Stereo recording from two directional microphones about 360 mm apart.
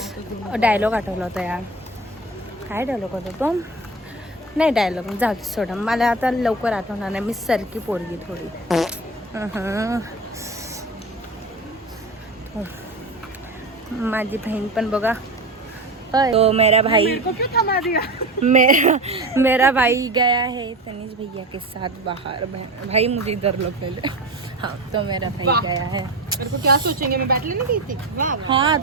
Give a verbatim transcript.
Dialogue आठवला होता यार, काय डायलॉग होता तो, नाही डायलॉग जाऊ सोडा, मला आता लवकर आठवणार नाही, मी सरकी पोरगी थोडी. माझी बहीण पण बघा, तो मेरा भाई मेरा मेरा भाई गया है तनीष भैया के साथ बाहर. भाई मुझे इधर लो पहले. हाँ तो मेरा भाई गया है. मेरे को क्या सोचेंगे, मैं बैटल नहीं दी थी. हाँ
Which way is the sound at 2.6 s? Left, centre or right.
Centre.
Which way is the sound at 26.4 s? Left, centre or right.
Right.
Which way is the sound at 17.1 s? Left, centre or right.
Left.